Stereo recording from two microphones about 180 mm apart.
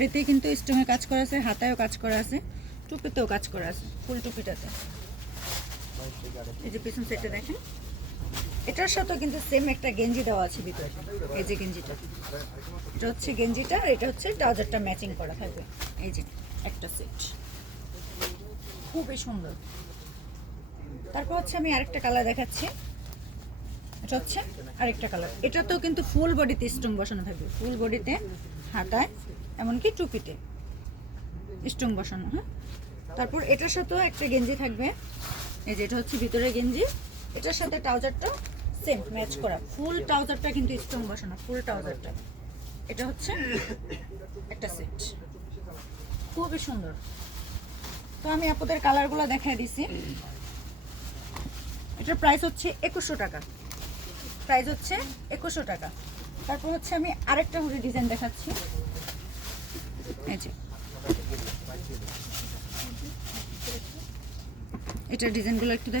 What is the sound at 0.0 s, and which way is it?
Speech, 70° right (ahead or behind).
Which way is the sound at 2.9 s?
40° right (ahead or behind).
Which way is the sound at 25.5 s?
55° right (ahead or behind).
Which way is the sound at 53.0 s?
10° right (ahead or behind).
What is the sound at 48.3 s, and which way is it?
A woman's voice, 15° right (ahead or behind).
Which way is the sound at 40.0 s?
45° right (ahead or behind).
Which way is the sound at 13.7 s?
40° right (ahead or behind).